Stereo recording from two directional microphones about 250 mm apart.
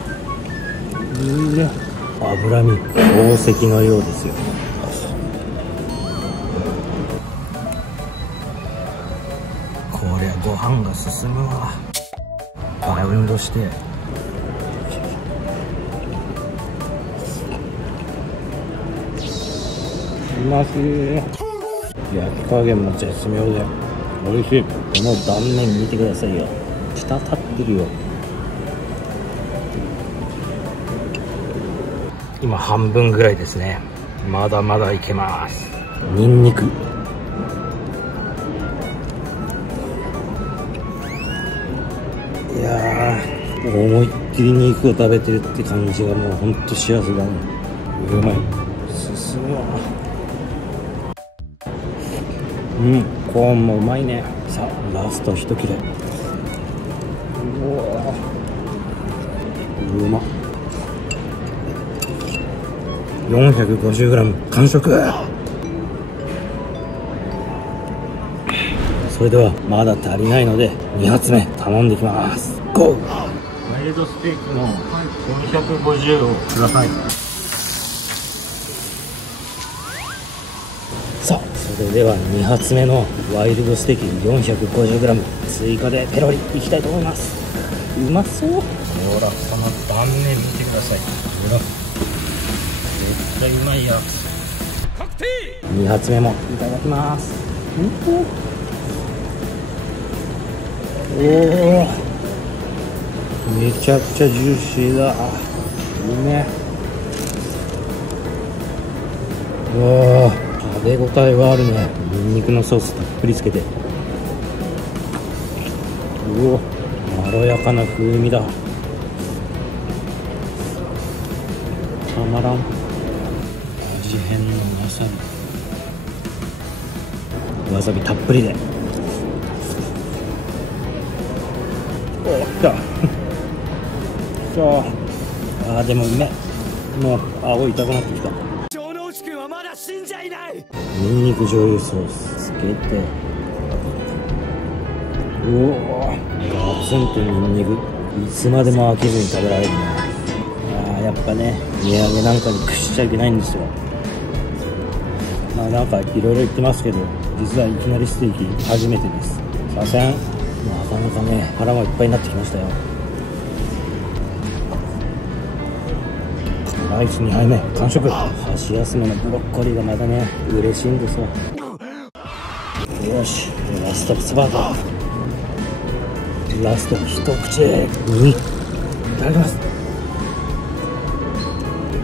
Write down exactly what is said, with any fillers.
いいね。脂身宝石のようですよ。こりゃご飯が進むわ。バウンドしてうましい。焼き加減も絶妙で美味しい。この断面見てくださいよ。滴ってるよ。今半分ぐらいですね。まだまだいけます。ニンニク、いやー思いっきり肉を食べてるって感じがもうほんと幸せだね。うまい。進むわ。うん、コーンもうまいね。さあラスト一切れ。うわうまっ。よんひゃくごじゅうグラム 完食。それではまだ足りないのでに発目頼んできます。ゴー。ワイルドステーキのよんひゃくごじゅうをください。さあそれではに発目のワイルドステーキ よんひゃくごじゅうグラム 追加でペロリいきたいと思います。うまそう。ほらこの断面見てください。ほら絶対うまいやつ。確定。に発目もいただきます。おおめちゃくちゃジューシーだ。いいね。うわ食べ応えはあるね。ニンニクのソースたっぷりつけて、うおまろやかな風味だ。たまらん。味変のわさび、わさびたっぷりで。おっきたそうあーでもうめえ。もう青い痛くなってきた。城之内くんはまだ死んじゃいない。ニンニク醤油ソースつけて、うおガツンとニンニクいつまでも飽きずに食べられるね。あーやっぱね値上げなんかに屈しちゃいけないんですよ。まあなんかいろいろ言ってますけど実はいきなりステーキ初めてです。させんなかなかね腹もいっぱいになってきましたよ。ライスにはいめ完食。箸休めのブロッコリーがまたね嬉しいんですよ。よしラストスパート。ラスト一口にいただきます。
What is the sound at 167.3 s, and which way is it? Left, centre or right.
Speech, right.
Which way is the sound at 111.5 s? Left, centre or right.
Centre.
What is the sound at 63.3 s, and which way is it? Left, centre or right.
Speech, centre.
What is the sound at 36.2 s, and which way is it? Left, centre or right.
Speech, centre.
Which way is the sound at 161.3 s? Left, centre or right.
Centre.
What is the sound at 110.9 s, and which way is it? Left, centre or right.
Speech, centre.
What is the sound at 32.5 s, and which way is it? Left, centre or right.
A man's voice, centre.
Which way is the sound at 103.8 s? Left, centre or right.
Right.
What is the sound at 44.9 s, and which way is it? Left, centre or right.
Speech, right.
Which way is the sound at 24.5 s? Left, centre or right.
Centre.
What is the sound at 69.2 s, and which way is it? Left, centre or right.
Speech, right.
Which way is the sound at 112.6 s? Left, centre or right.
Right.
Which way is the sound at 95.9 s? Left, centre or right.
Centre.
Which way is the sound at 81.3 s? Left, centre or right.
Centre.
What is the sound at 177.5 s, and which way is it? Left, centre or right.
Speech, right.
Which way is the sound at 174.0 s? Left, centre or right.
Right.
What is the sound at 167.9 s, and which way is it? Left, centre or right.
Speech, centre.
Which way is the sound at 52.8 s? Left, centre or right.
Centre.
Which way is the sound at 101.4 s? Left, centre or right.
Centre.